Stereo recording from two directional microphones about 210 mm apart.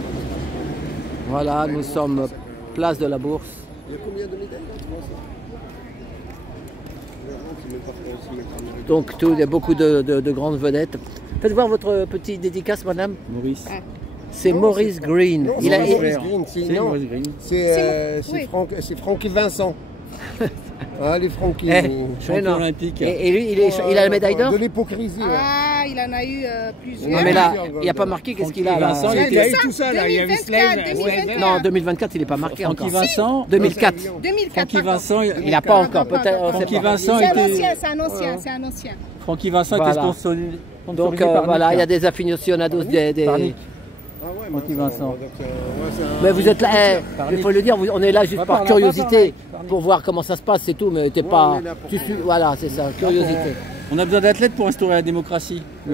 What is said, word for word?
Voilà, nous sommes place de la Bourse. Il y a combien de médailles là? Donc tout, il y a beaucoup de, de, de grandes vedettes. Faites voir votre petit dédicace, madame. Maurice. Ah. C'est Maurice Green. Non, il a Maurice Green, c'est euh, oui. Franck, Francky Vincent. Ah, les Francky. Eh, champion olympique. Et, et lui, il, est, il a la médaille d'or. De l'hypocrisie. Ah, ouais. Il en a eu euh, plusieurs. Non, mais là, il n'y a pas marqué qu'est-ce qu'il a là. Vincent, il a eu tout ça là. Il y avait Slave. Non, deux mille vingt-quatre, il n'est pas marqué encore. Francky Vincent. deux mille quatre. Francky Vincent, il n'a pas encore. Peut-être. Francky Vincent était. C'est un ancien, c'est un ancien. Francky Vincent était sponsorisé. Donc voilà, il y a des aficionados des. Ah ouais, Francky Vincent. Donc, euh, ouais, un... Mais vous êtes là, il faut le dire, on est là juste par curiosité pour voir comment ça se passe, c'est tout, mais t'es ouais, pas. Tu, voilà, c'est ça, curiosité. On a besoin d'athlètes pour instaurer la démocratie.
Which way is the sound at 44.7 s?
10° left (ahead or behind).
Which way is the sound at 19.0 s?
25° left (ahead or behind).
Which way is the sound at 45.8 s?
30° left (ahead or behind).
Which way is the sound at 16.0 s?
30° left (ahead or behind).